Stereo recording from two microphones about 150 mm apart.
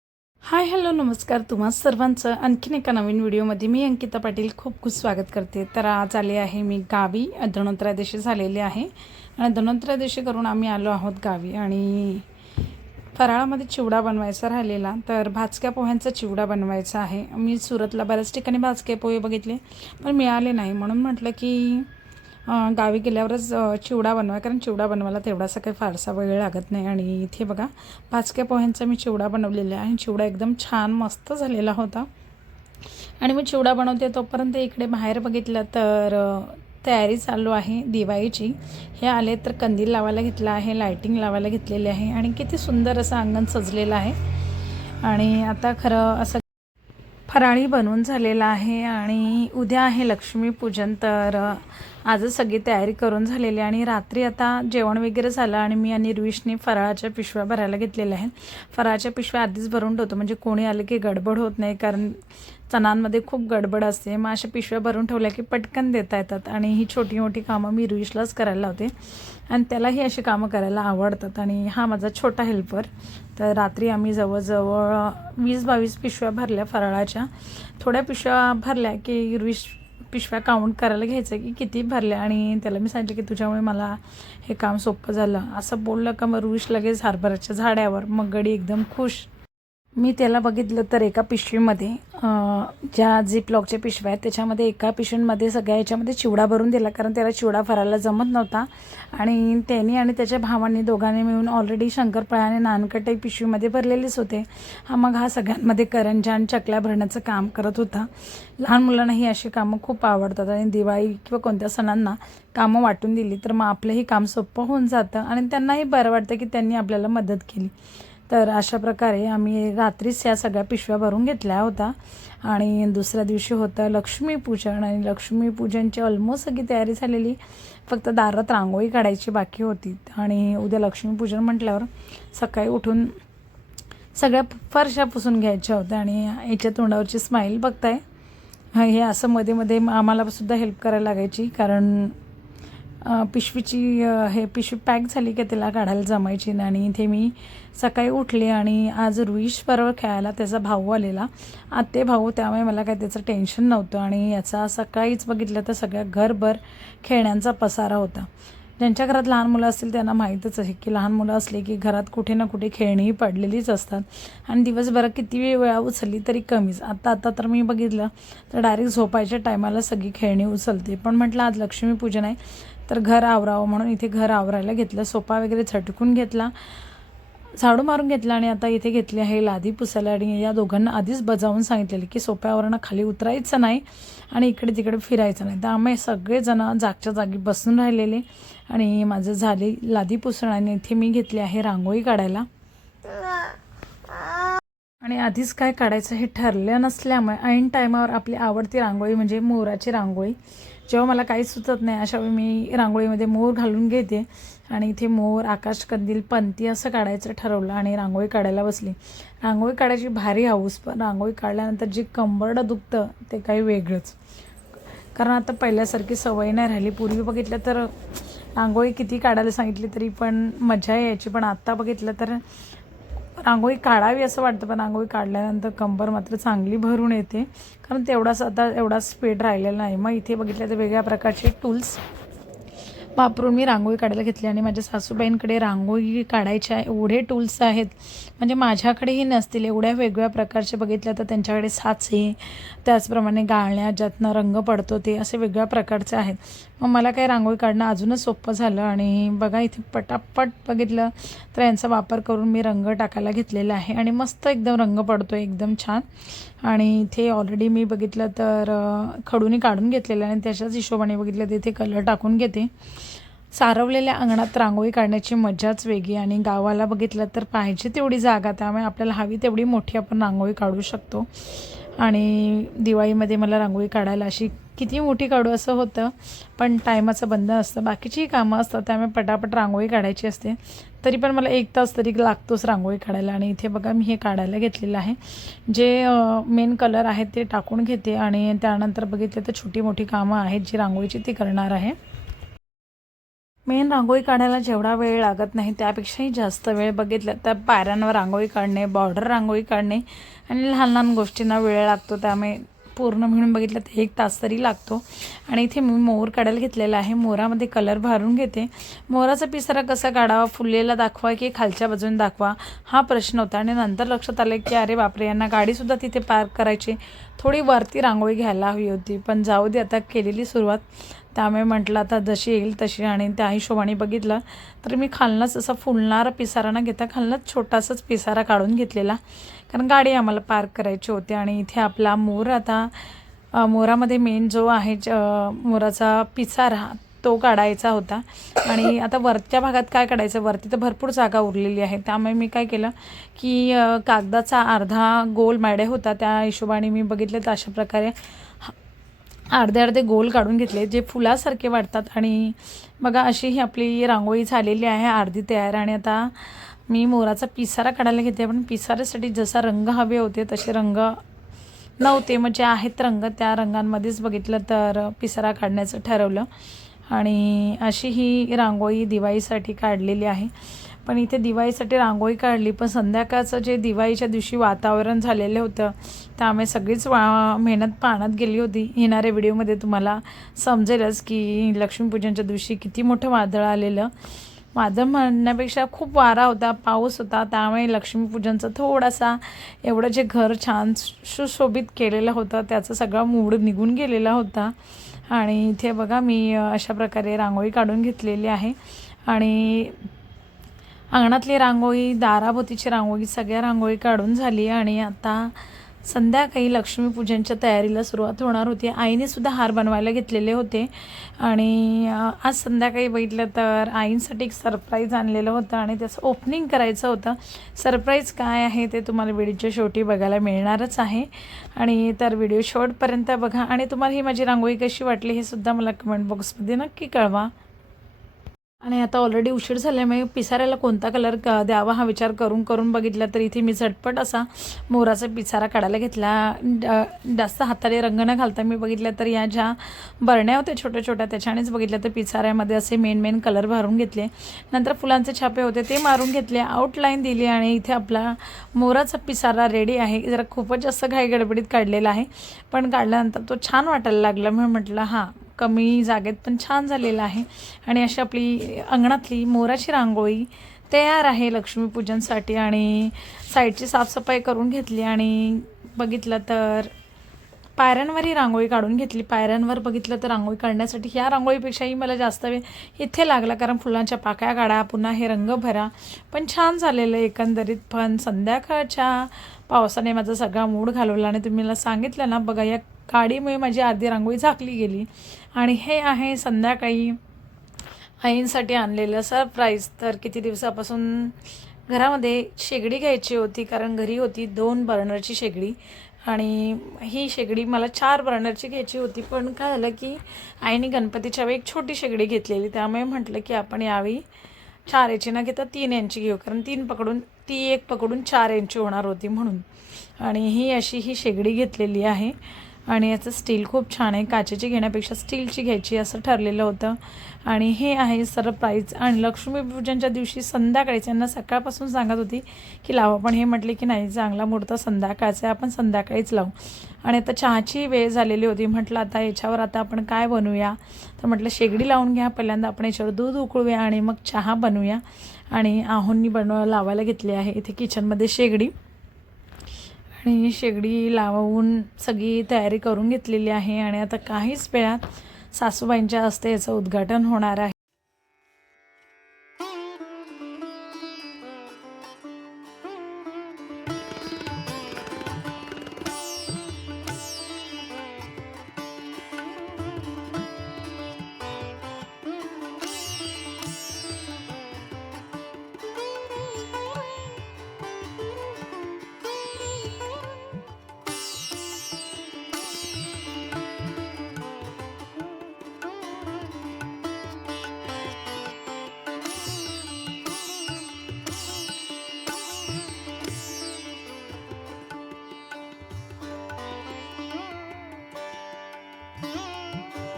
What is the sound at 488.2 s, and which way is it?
A woman's voice, 5° right (ahead or behind).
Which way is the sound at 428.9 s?
Centre (ahead or behind).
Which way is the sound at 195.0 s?
20° left (ahead or behind).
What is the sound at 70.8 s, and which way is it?
A woman's voice, 10° left (ahead or behind).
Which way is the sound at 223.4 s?
15° left (ahead or behind).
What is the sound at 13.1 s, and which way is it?
A woman's voice, centre (ahead or behind).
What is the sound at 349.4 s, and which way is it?
Speech, 5° right (ahead or behind).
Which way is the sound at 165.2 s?
5° left (ahead or behind).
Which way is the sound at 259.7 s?
5° left (ahead or behind).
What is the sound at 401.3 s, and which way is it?
A woman's voice, 5° left (ahead or behind).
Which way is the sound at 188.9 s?
5° left (ahead or behind).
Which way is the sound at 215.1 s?
20° left (ahead or behind).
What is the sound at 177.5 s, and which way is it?
A woman's voice, centre (ahead or behind).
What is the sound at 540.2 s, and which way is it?
A woman's voice, 5° right (ahead or behind).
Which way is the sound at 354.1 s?
Centre (ahead or behind).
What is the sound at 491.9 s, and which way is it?
A woman's voice, 5° right (ahead or behind).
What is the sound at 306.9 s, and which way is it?
Speech, centre (ahead or behind).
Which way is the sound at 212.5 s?
20° left (ahead or behind).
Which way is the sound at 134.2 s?
10° left (ahead or behind).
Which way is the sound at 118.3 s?
10° left (ahead or behind).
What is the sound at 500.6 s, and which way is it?
A woman's voice, centre (ahead or behind).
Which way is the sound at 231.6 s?
5° left (ahead or behind).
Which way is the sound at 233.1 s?
5° left (ahead or behind).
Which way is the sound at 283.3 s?
Centre (ahead or behind).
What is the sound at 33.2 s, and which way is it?
A woman's voice, centre (ahead or behind).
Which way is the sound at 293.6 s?
15° left (ahead or behind).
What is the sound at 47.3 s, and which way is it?
A woman's voice, 10° left (ahead or behind).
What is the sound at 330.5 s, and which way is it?
Speech, centre (ahead or behind).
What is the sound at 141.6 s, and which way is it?
A woman's voice, centre (ahead or behind).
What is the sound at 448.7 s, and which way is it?
A woman's voice, 5° right (ahead or behind).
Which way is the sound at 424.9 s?
Centre (ahead or behind).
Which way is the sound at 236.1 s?
Centre (ahead or behind).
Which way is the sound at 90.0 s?
15° left (ahead or behind).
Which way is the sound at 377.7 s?
Centre (ahead or behind).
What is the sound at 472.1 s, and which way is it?
A woman's voice, centre (ahead or behind).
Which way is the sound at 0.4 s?
5° left (ahead or behind).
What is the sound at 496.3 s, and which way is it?
Speech, 5° right (ahead or behind).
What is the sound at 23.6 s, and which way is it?
A woman's voice, centre (ahead or behind).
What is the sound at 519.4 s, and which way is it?
A woman's voice, 5° right (ahead or behind).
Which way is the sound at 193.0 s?
Centre (ahead or behind).